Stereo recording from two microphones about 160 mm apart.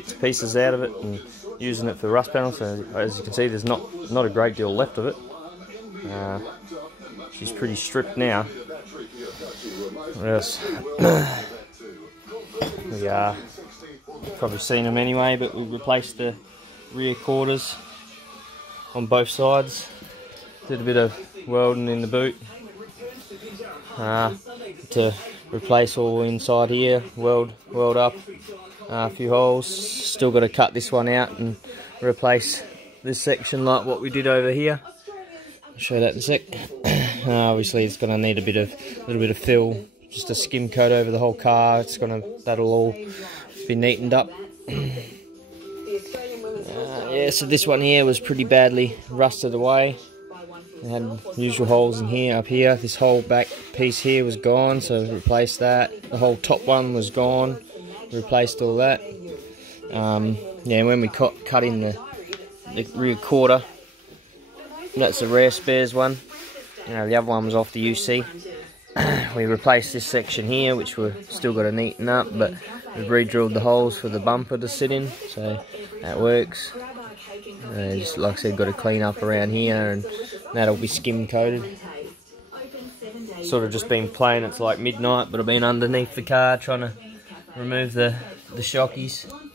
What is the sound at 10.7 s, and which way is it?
Gasp, 20° right (ahead or behind).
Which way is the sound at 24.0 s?
25° right (ahead or behind).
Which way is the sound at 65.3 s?
40° right (ahead or behind).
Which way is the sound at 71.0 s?
20° right (ahead or behind).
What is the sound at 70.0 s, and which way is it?
Speech, 40° right (ahead or behind).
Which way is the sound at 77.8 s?
25° right (ahead or behind).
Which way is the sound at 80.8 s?
45° right (ahead or behind).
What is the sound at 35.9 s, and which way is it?
Speech, 55° right (ahead or behind).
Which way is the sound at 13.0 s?
15° right (ahead or behind).